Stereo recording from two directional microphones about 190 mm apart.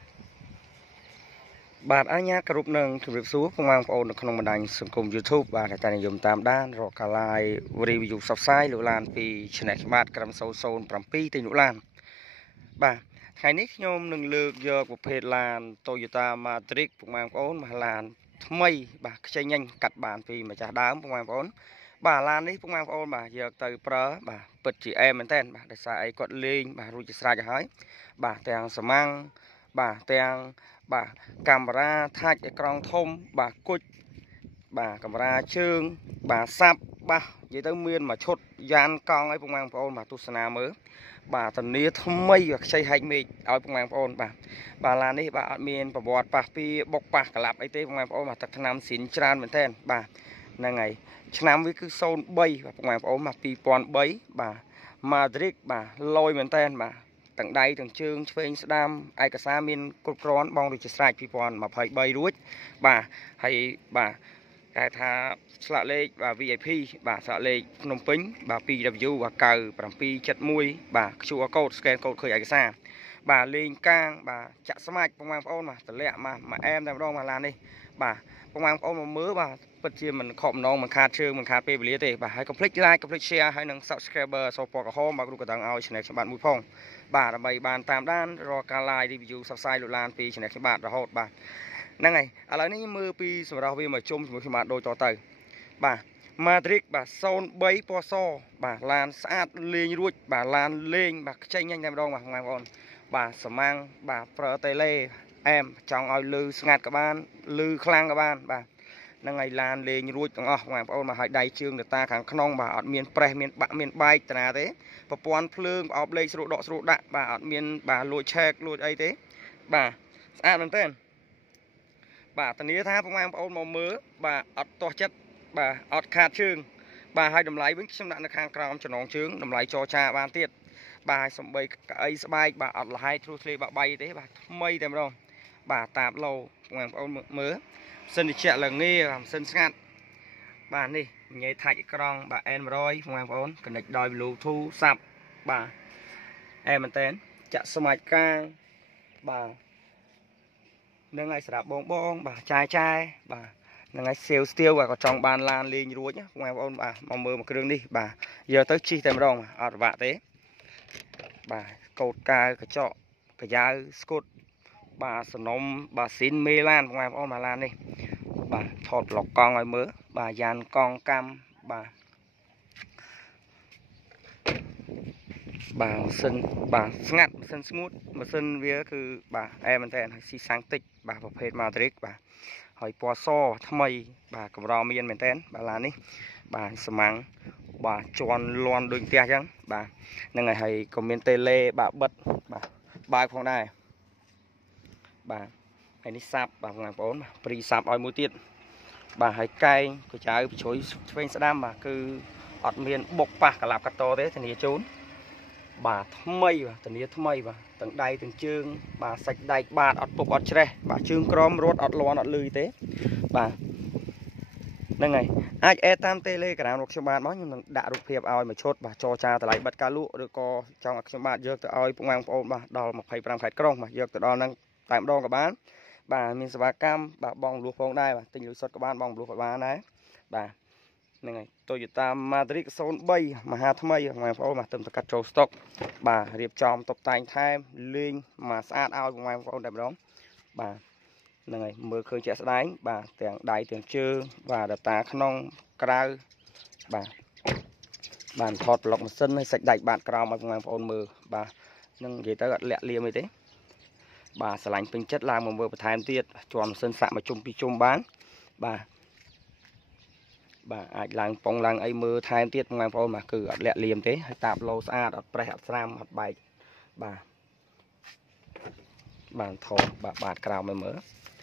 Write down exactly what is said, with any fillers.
Bạn ai nhát cả rụp nâng thực việc xuống không mang ổn được không mà đánh sử dụng YouTube và tại này dùng tam đan rồi cả lại review sắp sai lũ lan vì channel bạn cầm sâu sâu bằng pi từ lũ lan bà ngày nít nhôm nâng lược giờ của phê lan Toyota Matrix không mang ổn mà lan mây bà chơi nhanh cắt bàn vì mà trả đám không mang ổn bà lan đấy không mang ổn mà giờ từ pro bà bật chị em mình tên bà để xài quạt linh bà rui ra cho hỏi bà tèng sờ mang bà tèng bà camera thay cái con thông bà cút bà camera chương bà sạp bà vậy tới miền mà chốt gian con ấy công an ôn mà tu sana mới bà tầm nia thâm mây và xây hành mình ở công an ôn bà bà là đi bà miền bà bọt bà pi bọc bà cả lạp ấy tế công an ôn mà thật nam xin tràn mình tên bà là ngày năm với cứ sâu bay và công an ôn mà pi pon bấy bà Madrid bà lôi mình tên bà tặng đây tặng chương phê Instagram ai cả xa miền cột tròn bong được chỉ sai people mà phải bay đuối bà hay bà cái tha sạ lê và vê i pê bà sạ lê nông pính bà pê vê và cờ bà pê chặt mũi bà chùa code scan code khởi ai cả xa bà lên cang bà chặt smart công an ôn mà tận lẹ mà mà em làm đâu mà làm đi bà công an ôn mà mới bà bất chi mình khom non mình khát chương mình khát pê bể tê bà hãy complete like complete share hay nâng subscriber support cả home mà cũng có tặng ao channel cho bạn mũi phong bà là bày bàn tam đan rồi cả lại review sắp sai lụt lan pì channel cho bạn và hot bà năng này à lấy những mưa pi sờ đầu mà chung với bạn đôi cho tay bà Madrid bà son bấy po so bà lan sát lên ruột bà lan lên bà chạy nhanh làm đâu mà ngoài còn bà sờ mang bà pro tele em trong ao lư ngạt các bạn lư khang các bạn bà năng ngày lan lên ruột trong ngoài ôn mà hãy đầy chương người ta kháng non bà ở miền pre miền bạ miền bay là thế và pon phượng ở đây số độ số đạn bà ở miền bà lội check lội ấy thế bà à mình tên bà tận nghĩa tháp công an ôn màu mớ bà ọt to chất bà ọt khát chương bà hai đầm lái với xem đạn được hàng còng cho nón trứng đầm lái cho cha ban tiệt bà sầm bay ấy bay bà ọt là hai true three bà bay thế bà mây tem đâu bà tạm lâu công an ôn mớ sân thì chạy là nghe làm sân ngắt bà đi nhảy thạch con bà em rồi công an ôn cần địch đòi lù thu sập bà em mình tên chạy số mạch ca bà nâng ngày sẽ bong bong bà chai chai bà nâng ngày siêu tiêu và có trong bàn lan lên ruột nhá ngoài ôn bà mong mơ một cái đường đi bà giờ tới chi tem rong ở vạ thế bà cột ca cái trọ cái da scot bà sờ nôm bà xin mê lan ngoài ôn mà lan đi bà thọt lọc con ngoài mớ bà dàn con cam bà bà sân bà ngắt sân smooth mà sân víaคือbà em mình tên si sang tích bàประเภท Madrid bà hỏi po so thay bà cầm rau miên mình tên bà là ní bà sắm bà tròn loan đôi tia chăng bà nên ngày hay comment tele bà bật bà bài phong này bà hay ní sạp bà ngày bốn mà pri sạp oi mũi tiết bà hay cay của trái chuối phên Instagram mà cứ ọt miên bộc bạc cả lạp cắt to thế thì trốn bà mây và tận nghĩa mây và tận đây từng chương bà sạch đầy bà ọt bục ọt tre bà chương crom rốt ọt loan ọt lư thế bà nên ngày ai e tam tele cả nào cho bạn nói nhưng đã được hiệp ao mà chốt bà cho cha từ lại bật cá lụa được co trong các bạn dược từ ao cũng mang ôn bà đào một phải làm phải crom mà dược từ đó năng tạm đo các bạn bà mình sẽ cam bà bong luộc phong đây và tình lưới sọt các bạn bong luộc các bạn đấy bà nên ngày Toyota Madrid son bay mà ha tham mây ngoài phố mà tầm cắt trâu stock bà điệp tròn tộc tài thêm linh mà sát ao ngoài phố đẹp đó bà nên ngày mưa khơi chạy đánh bà tiền đại tiền chư và đặt tá non cào bà bàn thọt lọc một sân hay sạch đạch bạn cào mà ngoài phố mưa bà nhưng gì tới gật lẹ liềm như thế bà sẽ lạnh tính chất làm một mưa thay tiết tròn sân sạm mà chung pi chung bán bà bà ai lang phong lang ấy mưa thay tiết ngoài phố mà cứ lẹ liềm thế tạp lâu xa đặt pre hạt ram hạt bài bà bàn thọ bà bạt cào mới mở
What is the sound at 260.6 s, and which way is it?
Speech, 5° left (ahead or behind).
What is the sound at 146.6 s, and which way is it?
Speech, 10° right (ahead or behind).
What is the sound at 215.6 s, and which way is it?
A man's voice, 10° left (ahead or behind).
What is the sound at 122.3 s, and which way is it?
Speech, 10° left (ahead or behind).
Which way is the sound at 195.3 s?
Centre (ahead or behind).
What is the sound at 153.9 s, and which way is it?
Speech, 15° left (ahead or behind).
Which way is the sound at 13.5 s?
10° right (ahead or behind).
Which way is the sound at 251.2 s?
5° right (ahead or behind).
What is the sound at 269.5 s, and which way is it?
Speech, 15° left (ahead or behind).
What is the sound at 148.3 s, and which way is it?
Speech, 45° right (ahead or behind).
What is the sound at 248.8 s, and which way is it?
Speech, 15° left (ahead or behind).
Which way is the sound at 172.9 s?
15° left (ahead or behind).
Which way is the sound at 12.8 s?
20° right (ahead or behind).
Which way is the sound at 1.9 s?
10° left (ahead or behind).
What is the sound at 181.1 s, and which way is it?
Speech, 10° left (ahead or behind).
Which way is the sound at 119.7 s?
Centre (ahead or behind).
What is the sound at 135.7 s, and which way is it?
Speech, 10° left (ahead or behind).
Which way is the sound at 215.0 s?
10° right (ahead or behind).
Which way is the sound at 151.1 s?
25° right (ahead or behind).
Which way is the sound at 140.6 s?
5° right (ahead or behind).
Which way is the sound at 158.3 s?
20° left (ahead or behind).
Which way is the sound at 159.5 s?
5° left (ahead or behind).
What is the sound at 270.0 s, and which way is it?
Speech, centre (ahead or behind).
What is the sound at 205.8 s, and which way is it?
Speech, 5° left (ahead or behind).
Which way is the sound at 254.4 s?
Centre (ahead or behind).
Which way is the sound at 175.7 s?
Centre (ahead or behind).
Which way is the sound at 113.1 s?
15° left (ahead or behind).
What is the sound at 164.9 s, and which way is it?
Speech, 5° left (ahead or behind).